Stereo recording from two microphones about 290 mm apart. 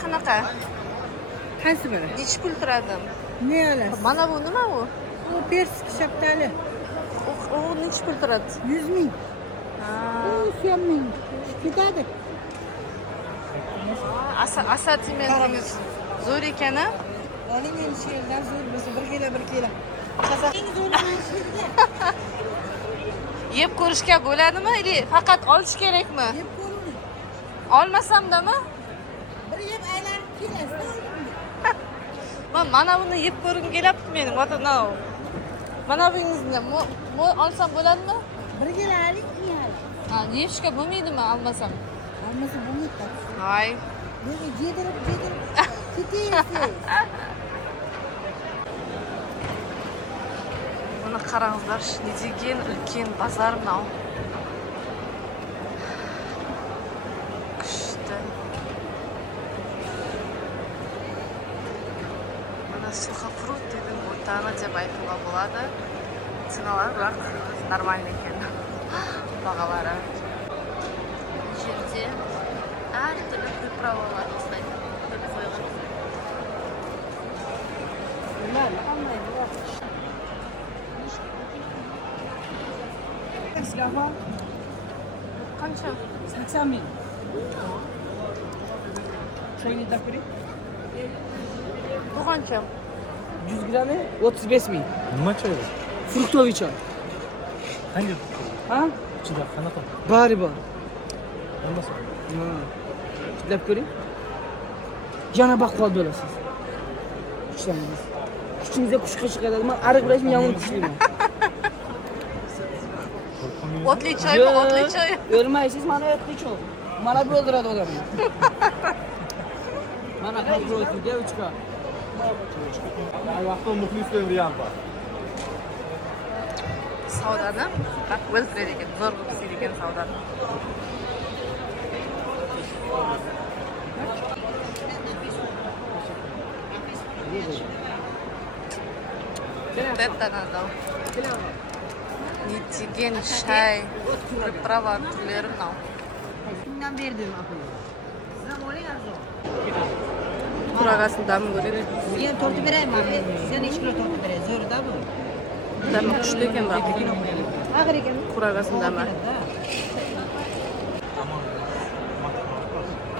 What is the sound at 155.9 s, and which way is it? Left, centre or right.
Speech, centre.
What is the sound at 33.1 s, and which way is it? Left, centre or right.
Speech, centre.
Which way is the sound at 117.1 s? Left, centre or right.
Centre.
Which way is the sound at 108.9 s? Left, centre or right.
Centre.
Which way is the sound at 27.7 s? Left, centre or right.
Centre.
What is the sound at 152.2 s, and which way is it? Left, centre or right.
Speech, centre.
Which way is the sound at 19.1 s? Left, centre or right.
Right.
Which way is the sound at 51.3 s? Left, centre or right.
Centre.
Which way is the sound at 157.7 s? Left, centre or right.
Right.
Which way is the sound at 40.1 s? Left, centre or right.
Centre.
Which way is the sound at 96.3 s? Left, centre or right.
Centre.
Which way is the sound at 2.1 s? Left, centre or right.
Centre.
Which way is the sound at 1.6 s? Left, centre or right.
Right.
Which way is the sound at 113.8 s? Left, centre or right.
Centre.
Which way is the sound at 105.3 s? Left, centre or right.
Centre.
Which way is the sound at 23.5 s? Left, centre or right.
Centre.